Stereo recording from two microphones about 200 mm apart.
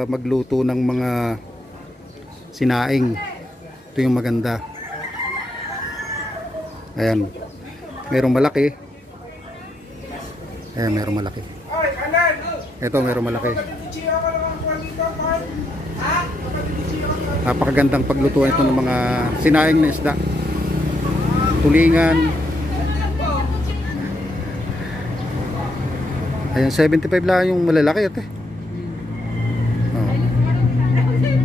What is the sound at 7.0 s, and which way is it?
A man's voice, centre (ahead or behind).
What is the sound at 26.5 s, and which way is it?
Speech, centre (ahead or behind).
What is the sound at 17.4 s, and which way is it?
Speech, 5° right (ahead or behind).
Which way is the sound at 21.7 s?
5° right (ahead or behind).